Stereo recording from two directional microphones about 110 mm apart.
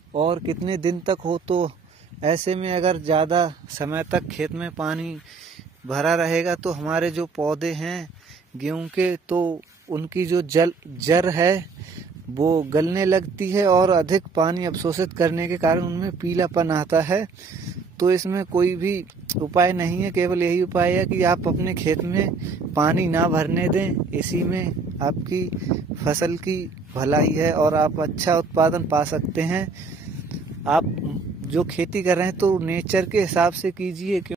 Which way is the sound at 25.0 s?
35° right (ahead or behind).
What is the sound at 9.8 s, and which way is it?
Speech, 25° right (ahead or behind).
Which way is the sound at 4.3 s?
5° right (ahead or behind).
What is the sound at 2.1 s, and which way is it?
Speech, 65° right (ahead or behind).